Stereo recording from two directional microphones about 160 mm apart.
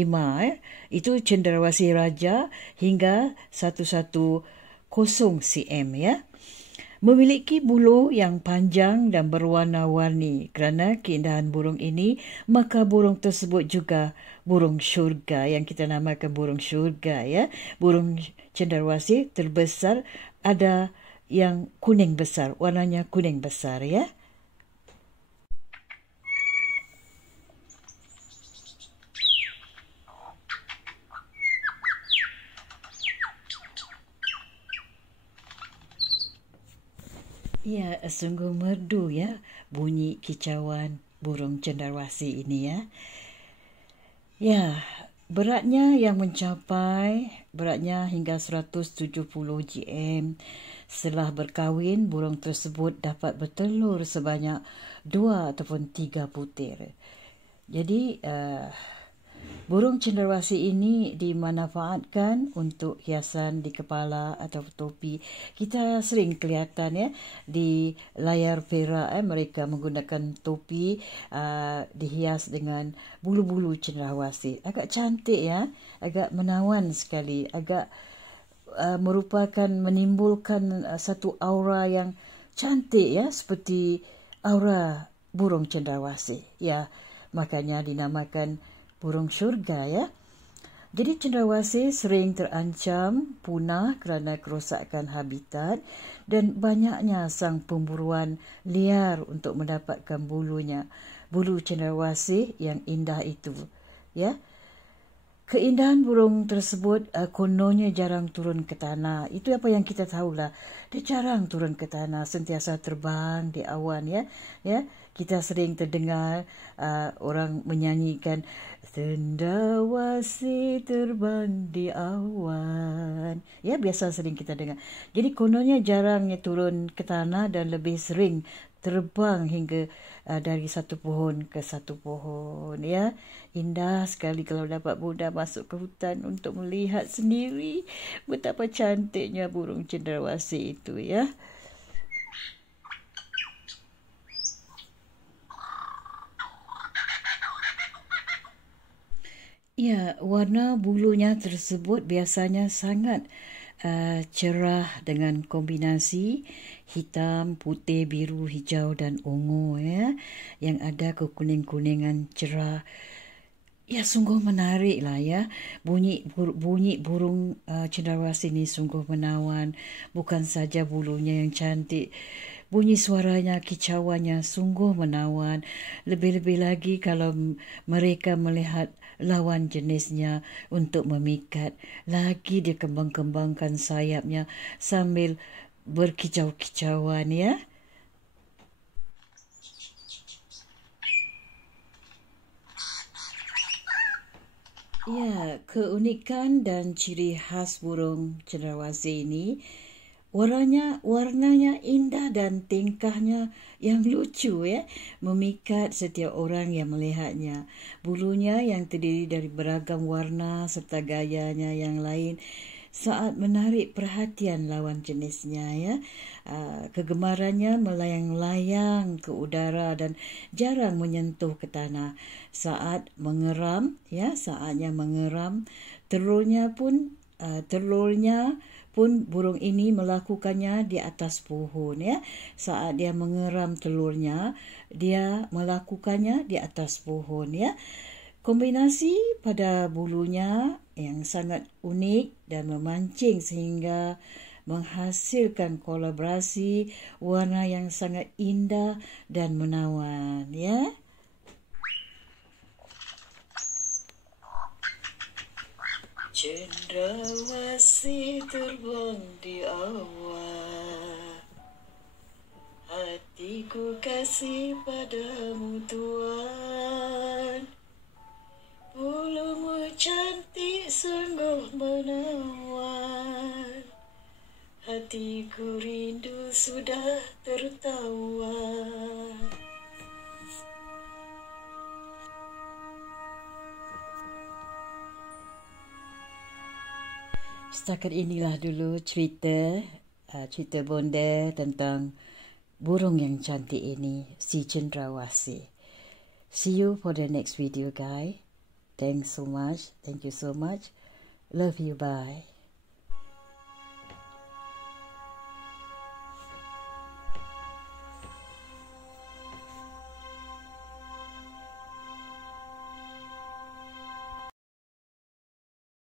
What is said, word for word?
lima eh. Itu cenderawasih raja hingga seratus sentimeter ya. Memiliki bulu yang panjang dan berwarna-warni. Kerana keindahan burung ini, maka burung tersebut juga burung syurga yang kita namakan burung syurga ya. Burung cenderawasih terbesar ada yang kuning besar, warnanya kuning besar ya. Ya, sungguh merdu ya bunyi kicauan burung cenderawasih ini ya. Ya, beratnya yang mencapai beratnya hingga seratus tujuh puluh gram. Setelah berkahwin, burung tersebut dapat bertelur sebanyak dua ataupun tiga butir. Jadi, uh, burung cenderawasih ini dimanfaatkan untuk hiasan di kepala atau topi. Kita sering kelihatan ya di layar perak eh, mereka menggunakan topi uh, dihias dengan bulu-bulu cenderawasih. Agak cantik ya, agak menawan sekali, agak uh, merupakan menimbulkan uh, satu aura yang cantik ya, seperti aura burung cenderawasih. Ya, makanya dinamakan burung syurga ya. Jadi cenderawasih sering terancam punah kerana kerosakan habitat dan banyaknya sang pemburuan liar untuk mendapatkan bulunya. Bulu cenderawasih yang indah itu ya. Keindahan burung tersebut uh, kononnya jarang turun ke tanah. Itu apa yang kita tahulah. Dia jarang turun ke tanah, sentiasa terbang di awan ya. Ya, kita sering terdengar uh, orang menyanyikan cenderawasih terbang di awan. Ya, biasa sering kita dengar. Jadi kononnya jarangnya turun ke tanah dan lebih sering terbang hingga uh, dari satu pohon ke satu pohon ya. Indah sekali kalau dapat mudah masuk ke hutan untuk melihat sendiri betapa cantiknya burung cenderawasih itu ya. Ya, warna bulunya tersebut biasanya sangat uh, cerah dengan kombinasi hitam, putih, biru, hijau dan ungu ya, yang ada kekuning-kuningan cerah. Ya, sungguh menarik lah ya. Bunyi bur, bunyi burung uh, cendrawasih ini sungguh menawan. Bukan saja bulunya yang cantik, bunyi suaranya, kicauannya sungguh menawan. Lebih-lebih lagi kalau mereka melihat lawan jenisnya untuk memikat. Lagi dia kembang-kembangkan sayapnya sambil berkicau-kicauan ya. Ya, keunikan dan ciri khas burung cendrawasih ini, warnanya warnanya indah dan tingkahnya yang lucu ya, memikat setiap orang yang melihatnya. Bulunya yang terdiri dari beragam warna serta gayanya yang lain saat menarik perhatian lawan jenisnya ya. Uh, kegemarannya melayang-layang ke udara dan jarang menyentuh ke tanah. Saat mengeram ya, saatnya mengeram, telurnya pun uh, telurnya pun burung ini melakukannya di atas pohon ya. Saat dia mengeram telurnya, dia melakukannya di atas pohon ya. Kombinasi pada bulunya yang sangat unik dan memancing sehingga menghasilkan kolaborasi warna yang sangat indah dan menawan ya. Cendrawasih terbang di awan, hatiku kasih padamu Tuhan. Bulumu cantik sungguh menawan, hatiku rindu sudah tertawan. Setakat inilah dulu cerita uh, cerita bonda tentang burung yang cantik ini, si cendrawasih. See you for the next video, guys. Thanks so much. Thank you so much. Love you. Bye.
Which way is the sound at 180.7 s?
45° right (ahead or behind).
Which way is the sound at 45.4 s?
35° right (ahead or behind).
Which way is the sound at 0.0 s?
55° right (ahead or behind).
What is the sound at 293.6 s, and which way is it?
Speech, 30° right (ahead or behind).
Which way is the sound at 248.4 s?
40° right (ahead or behind).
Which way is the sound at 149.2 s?
60° right (ahead or behind).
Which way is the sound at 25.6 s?
5° left (ahead or behind).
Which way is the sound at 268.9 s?
40° left (ahead or behind).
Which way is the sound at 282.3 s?
10° left (ahead or behind).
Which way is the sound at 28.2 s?
5° left (ahead or behind).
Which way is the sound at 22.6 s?
45° right (ahead or behind).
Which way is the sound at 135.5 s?
10° right (ahead or behind).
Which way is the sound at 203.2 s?
40° right (ahead or behind).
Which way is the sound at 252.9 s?
15° left (ahead or behind).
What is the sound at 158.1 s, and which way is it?
Speech, 55° right (ahead or behind).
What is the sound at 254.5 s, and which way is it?
Cat, 15° left (ahead or behind).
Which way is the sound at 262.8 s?
40° left (ahead or behind).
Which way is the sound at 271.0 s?
40° left (ahead or behind).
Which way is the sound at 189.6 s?
25° left (ahead or behind).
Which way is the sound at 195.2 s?
35° right (ahead or behind).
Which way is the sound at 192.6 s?
25° left (ahead or behind).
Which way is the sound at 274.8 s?
40° left (ahead or behind).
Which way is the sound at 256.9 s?
40° left (ahead or behind).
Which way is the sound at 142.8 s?
10° left (ahead or behind).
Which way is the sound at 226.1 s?
40° right (ahead or behind).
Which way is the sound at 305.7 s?
25° left (ahead or behind).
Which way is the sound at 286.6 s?
10° left (ahead or behind).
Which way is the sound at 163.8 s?
50° right (ahead or behind).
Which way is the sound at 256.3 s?
40° left (ahead or behind).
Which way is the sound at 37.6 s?
45° right (ahead or behind).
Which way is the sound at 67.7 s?
30° right (ahead or behind).